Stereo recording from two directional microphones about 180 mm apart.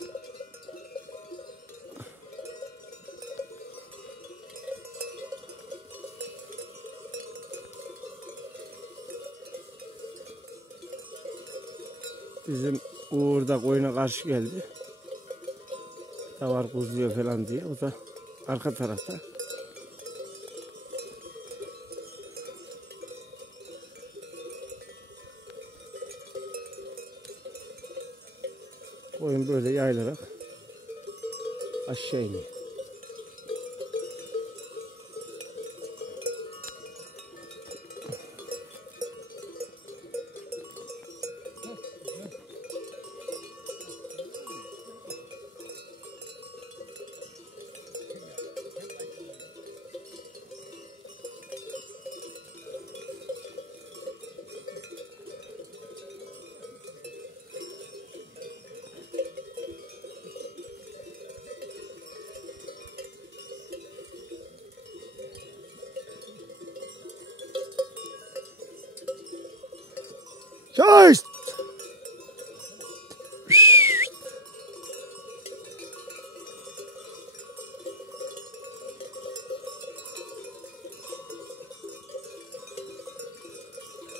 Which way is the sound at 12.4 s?
10° right (ahead or behind).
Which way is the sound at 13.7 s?
10° right (ahead or behind).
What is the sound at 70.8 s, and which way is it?
Speech, 20° right (ahead or behind).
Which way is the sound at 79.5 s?
30° left (ahead or behind).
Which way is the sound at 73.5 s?
15° right (ahead or behind).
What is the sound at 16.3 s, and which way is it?
Speech, 10° right (ahead or behind).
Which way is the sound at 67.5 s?
25° right (ahead or behind).